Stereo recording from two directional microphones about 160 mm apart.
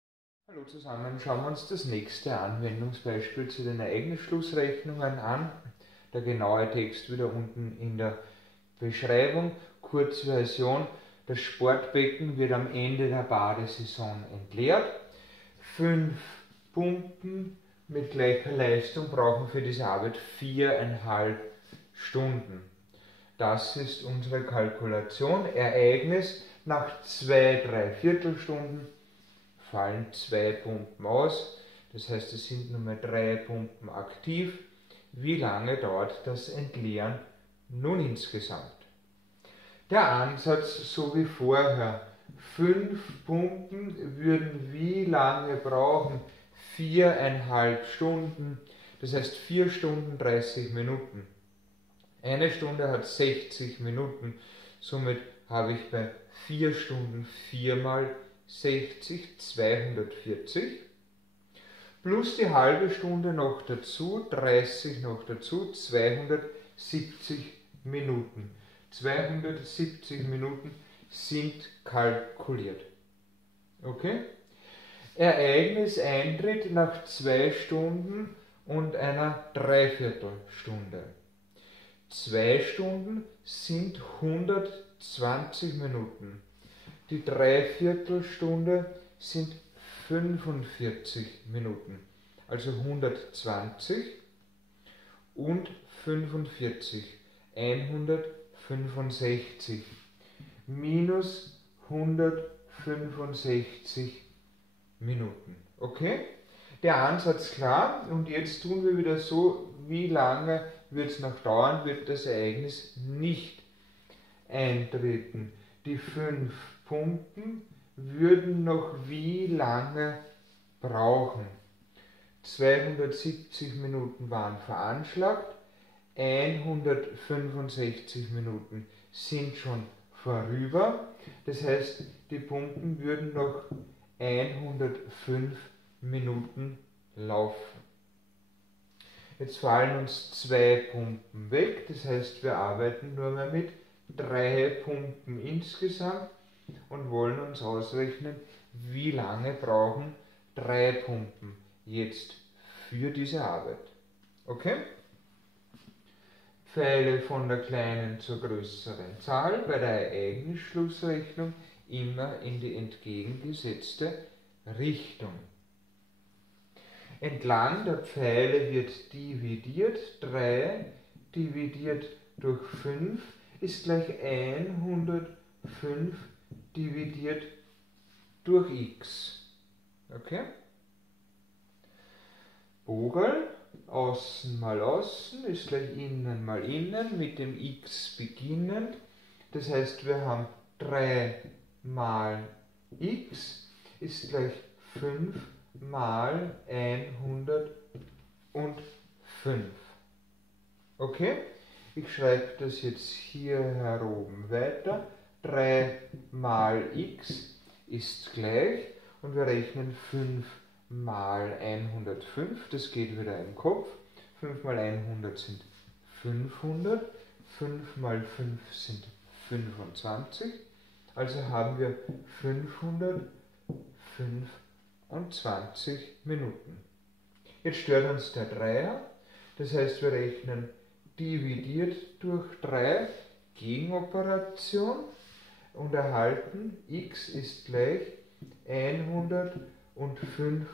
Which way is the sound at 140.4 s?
25° left (ahead or behind).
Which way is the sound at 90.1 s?
30° left (ahead or behind).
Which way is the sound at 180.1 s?
30° left (ahead or behind).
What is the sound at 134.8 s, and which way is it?
Speech, 25° left (ahead or behind).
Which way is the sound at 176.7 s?
5° left (ahead or behind).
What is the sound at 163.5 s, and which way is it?
Speech, 35° left (ahead or behind).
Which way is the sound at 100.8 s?
10° left (ahead or behind).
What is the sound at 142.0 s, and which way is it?
Speech, 5° left (ahead or behind).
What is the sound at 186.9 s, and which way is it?
Speech, 30° left (ahead or behind).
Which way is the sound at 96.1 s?
30° left (ahead or behind).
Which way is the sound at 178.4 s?
20° left (ahead or behind).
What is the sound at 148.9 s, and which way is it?
Speech, 20° left (ahead or behind).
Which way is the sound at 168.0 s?
Centre (ahead or behind).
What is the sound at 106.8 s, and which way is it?
Speech, 20° left (ahead or behind).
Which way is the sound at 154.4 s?
25° left (ahead or behind).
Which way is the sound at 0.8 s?
25° left (ahead or behind).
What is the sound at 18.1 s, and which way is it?
Speech, centre (ahead or behind).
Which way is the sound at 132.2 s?
10° left (ahead or behind).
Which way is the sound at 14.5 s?
25° left (ahead or behind).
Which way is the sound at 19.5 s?
30° left (ahead or behind).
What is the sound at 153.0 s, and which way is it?
Speech, 35° left (ahead or behind).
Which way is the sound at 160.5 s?
10° left (ahead or behind).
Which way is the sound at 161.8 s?
25° left (ahead or behind).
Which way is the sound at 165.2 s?
20° left (ahead or behind).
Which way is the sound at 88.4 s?
5° left (ahead or behind).